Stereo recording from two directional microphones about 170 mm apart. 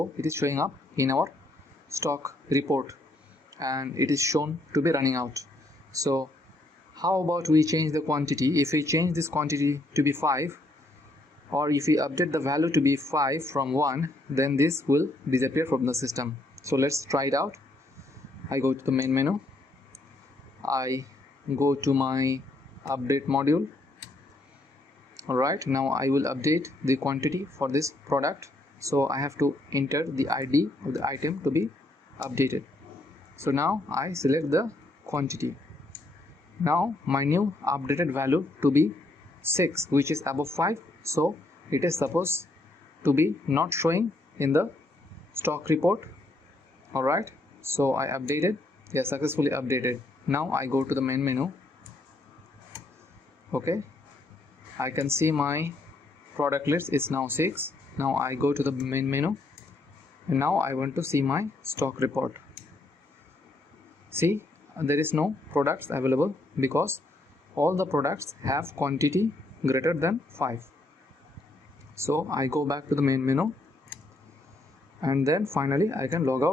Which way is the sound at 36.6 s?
15° right (ahead or behind).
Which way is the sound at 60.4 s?
15° right (ahead or behind).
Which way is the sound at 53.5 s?
15° right (ahead or behind).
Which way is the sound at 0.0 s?
15° right (ahead or behind).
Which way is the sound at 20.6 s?
20° right (ahead or behind).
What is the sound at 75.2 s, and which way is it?
Speech, 15° right (ahead or behind).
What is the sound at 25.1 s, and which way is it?
Speech, 20° right (ahead or behind).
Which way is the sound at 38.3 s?
15° right (ahead or behind).